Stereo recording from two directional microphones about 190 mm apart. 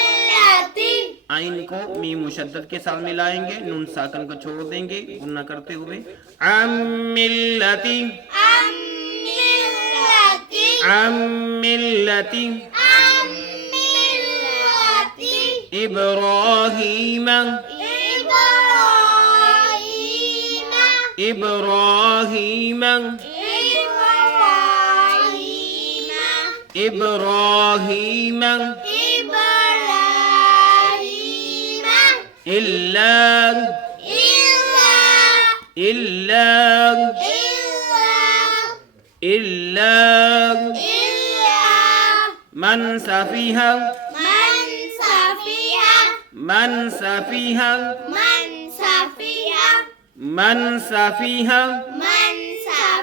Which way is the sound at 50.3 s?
5° right (ahead or behind).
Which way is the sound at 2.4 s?
10° right (ahead or behind).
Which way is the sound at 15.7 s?
5° right (ahead or behind).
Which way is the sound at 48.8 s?
45° right (ahead or behind).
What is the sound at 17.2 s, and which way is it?
A man's voice, 10° right (ahead or behind).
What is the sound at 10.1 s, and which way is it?
Child singing, 50° left (ahead or behind).